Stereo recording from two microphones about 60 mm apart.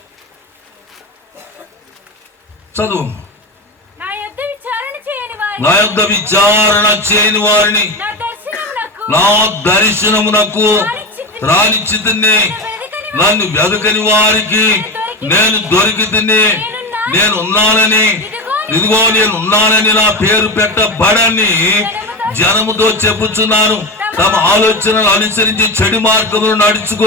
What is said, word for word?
చదువు. నా యొద్ద విచారణ చేయని వారిని నా యొద్ద విచారణ చేయని వారిని నా దర్శనమునకు రానిచ్చితిని. నన్ను వెదకని వారికి నేను దొరికితిని. నేను ఉన్నానని, ఇదిగో నేను ఉన్నానని నా పేరు పెట్టబడని జనముతో చెప్పుచున్నాను. తమ ఆలోచనలు అనుసరించి చెడు మార్గమును నడుచుకు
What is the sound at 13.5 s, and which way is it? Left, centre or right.
A man's voice, right.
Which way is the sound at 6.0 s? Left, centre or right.
Right.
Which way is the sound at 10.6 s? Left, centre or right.
Right.